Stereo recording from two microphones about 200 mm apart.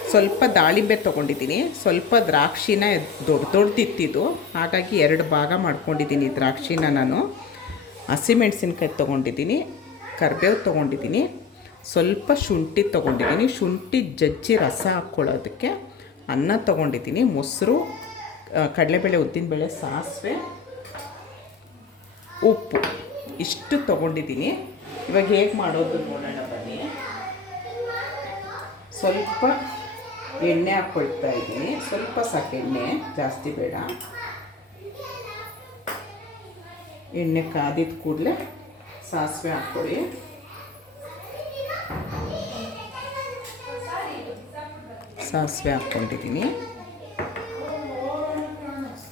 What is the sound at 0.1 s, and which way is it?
Speech, 50° left (ahead or behind).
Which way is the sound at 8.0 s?
45° left (ahead or behind).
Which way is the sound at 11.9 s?
45° left (ahead or behind).